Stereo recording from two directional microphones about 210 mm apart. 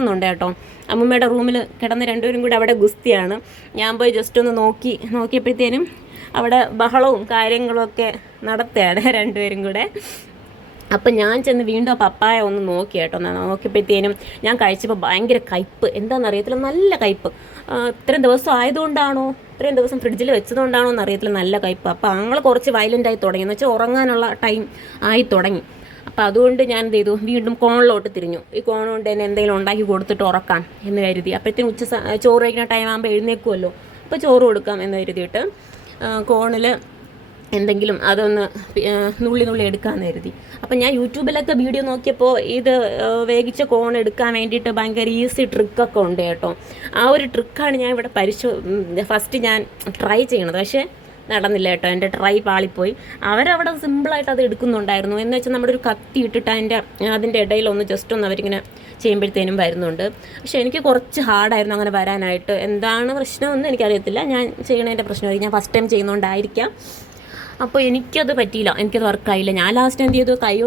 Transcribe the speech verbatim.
ുണ്ട് കേട്ടോ. അമ്മൂമ്മയുടെ റൂമിൽ കിടന്ന് രണ്ടുപേരും കൂടി അവിടെ ഗുസ്തിയാണ്. ഞാൻ പോയി ജസ്റ്റ് ഒന്ന് നോക്കി നോക്കിയപ്പോഴത്തേനും അവിടെ ബഹളവും കാര്യങ്ങളൊക്കെ നടത്തുകയാണ് രണ്ടുപേരും കൂടെ. അപ്പം ഞാൻ ചെന്ന് വീണ്ടും പപ്പായ ഒന്ന് നോക്കി കേട്ടോ. നോക്കിയപ്പോഴത്തേനും ഞാൻ കഴിച്ചപ്പോൾ ഭയങ്കര കയ്പ്പ്, എന്താണെന്നറിയത്തില്ല, നല്ല കയ്പ്പ്. ഇത്രയും ദിവസം ആയതുകൊണ്ടാണോ, ഇത്രയും ദിവസം ഫ്രിഡ്ജിൽ വെച്ചതുകൊണ്ടാണോ എന്നറിയത്തില്ല, നല്ല കയ്പ്പ്. അപ്പോൾ ആങ്ങൾ കുറച്ച് വയലൻ്റായി തുടങ്ങി, എന്ന് വെച്ചാൽ ഉറങ്ങാനുള്ള ടൈം ആയി തുടങ്ങി. അപ്പോൾ അതുകൊണ്ട് ഞാൻ എന്ത് ചെയ്തു, വീണ്ടും കോണിലോട്ട് തിരിഞ്ഞു. ഈ കോൺ കൊണ്ട് തന്നെ എന്തെങ്കിലും ഉണ്ടാക്കി കൊടുത്തിട്ട് ഉറക്കാം എന്ന് കരുതി. അപ്പോഴത്തേനും ഉച്ച ചോറ് കഴിക്കുന്ന ടൈം ആകുമ്പോൾ എഴുന്നേക്കുമല്ലോ, അപ്പോൾ ചോറ് കൊടുക്കാം എന്ന് കരുതിയിട്ട് കോണിൽ എന്തെങ്കിലും അതൊന്ന് നുള്ളി നുള്ളി എടുക്കാമെന്ന് കരുതി. അപ്പം ഞാൻ യൂട്യൂബിലൊക്കെ വീഡിയോ നോക്കിയപ്പോൾ ഇത് വേവിച്ച കോൺ എടുക്കാൻ വേണ്ടിയിട്ട് ഭയങ്കര ഈസി ട്രിക്കൊക്കെ ഉണ്ട് കേട്ടോ. ആ ഒരു ട്രിക്കാണ് ഞാൻ ഇവിടെ പരിശോ ഫസ്റ്റ് ഞാൻ ട്രൈ ചെയ്യണത്. പക്ഷേ നടന്നില്ല കേട്ടോ, എൻ്റെ ട്രൈ പാളിപ്പോയി. അവരവിടെ സിമ്പിളായിട്ട് അത് എടുക്കുന്നുണ്ടായിരുന്നു. എന്ന് വെച്ചാൽ നമ്മുടെ ഒരു കത്തി ഇട്ടിട്ട് അതിൻ്റെ അതിൻ്റെ ഇടയിലൊന്ന് ജസ്റ്റ് ഒന്ന് അവരിങ്ങനെ ചെയ്യുമ്പോഴത്തേനും വരുന്നുണ്ട്. പക്ഷെ എനിക്ക് കുറച്ച് ഹാർഡായിരുന്നു അങ്ങനെ വരാനായിട്ട്. എന്താണ് പ്രശ്നമെന്ന് എനിക്കറിയത്തില്ല, ഞാൻ ചെയ്യണതിൻ്റെ പ്രശ്നമായിരിക്കും, ഞാൻ ഫസ്റ്റ് ടൈം ചെയ്യുന്നതുകൊണ്ടായിരിക്കാം. അപ്പോൾ എനിക്കത് പറ്റിയില്ല, എനിക്കത് വർക്കായില്ല. ഞാൻ ലാസ്റ്റ് എന്ത് ചെയ്തു, കൈ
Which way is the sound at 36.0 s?
25° right (ahead or behind).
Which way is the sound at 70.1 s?
35° right (ahead or behind).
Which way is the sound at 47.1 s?
5° right (ahead or behind).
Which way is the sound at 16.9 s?
10° right (ahead or behind).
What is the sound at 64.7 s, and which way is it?
A woman's voice, 20° right (ahead or behind).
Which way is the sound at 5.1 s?
5° right (ahead or behind).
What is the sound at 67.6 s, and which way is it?
A woman's voice, 15° right (ahead or behind).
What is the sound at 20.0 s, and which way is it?
A woman's voice, 5° right (ahead or behind).